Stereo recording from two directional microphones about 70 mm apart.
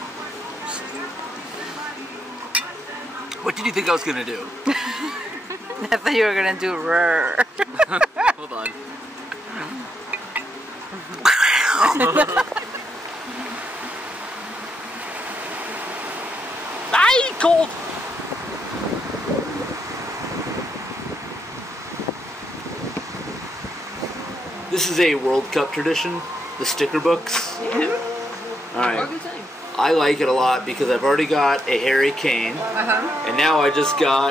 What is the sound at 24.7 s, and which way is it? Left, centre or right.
A man's voice, centre.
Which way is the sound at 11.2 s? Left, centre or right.
Centre.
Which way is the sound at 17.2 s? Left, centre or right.
Centre.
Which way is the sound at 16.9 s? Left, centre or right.
Centre.